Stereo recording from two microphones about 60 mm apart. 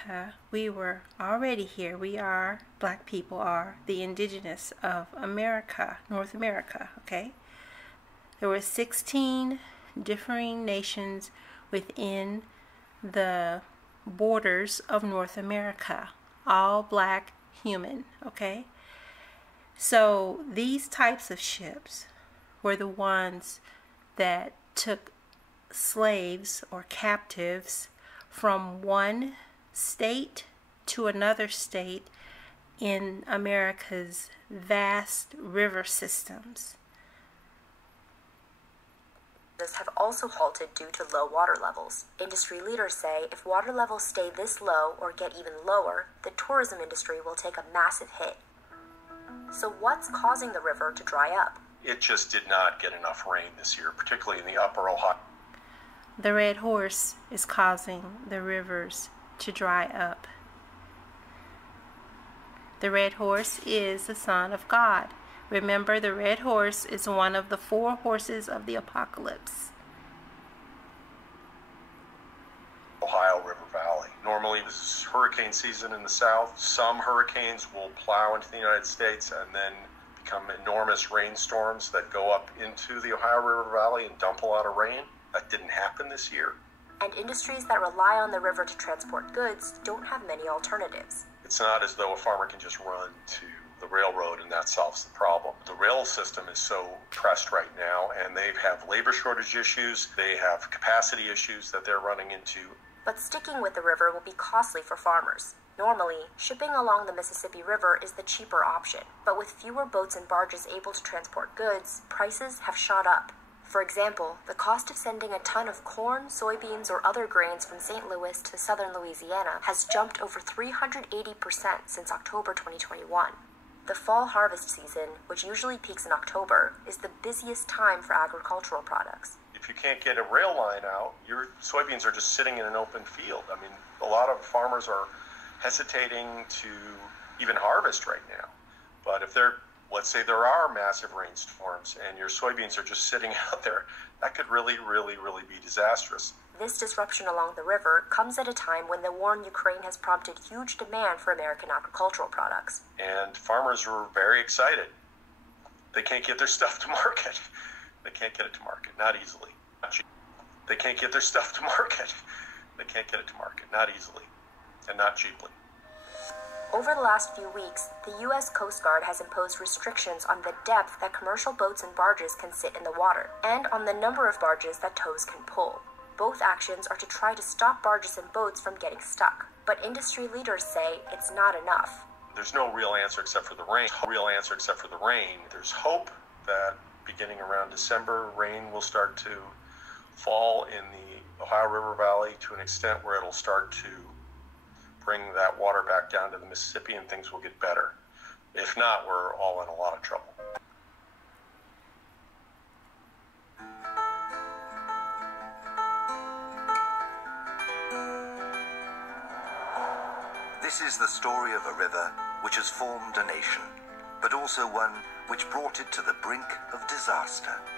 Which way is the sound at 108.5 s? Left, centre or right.
Centre.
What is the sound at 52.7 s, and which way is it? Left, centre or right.
Speech, left.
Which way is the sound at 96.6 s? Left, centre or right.
Left.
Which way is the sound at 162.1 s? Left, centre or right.
Left.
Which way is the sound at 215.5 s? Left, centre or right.
Right.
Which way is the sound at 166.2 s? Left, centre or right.
Left.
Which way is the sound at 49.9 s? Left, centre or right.
Left.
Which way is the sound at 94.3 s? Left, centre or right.
Left.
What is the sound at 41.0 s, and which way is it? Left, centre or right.
Speech, left.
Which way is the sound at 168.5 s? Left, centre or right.
Left.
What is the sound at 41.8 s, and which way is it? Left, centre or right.
Speech, right.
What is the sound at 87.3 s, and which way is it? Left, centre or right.
A woman's voice, right.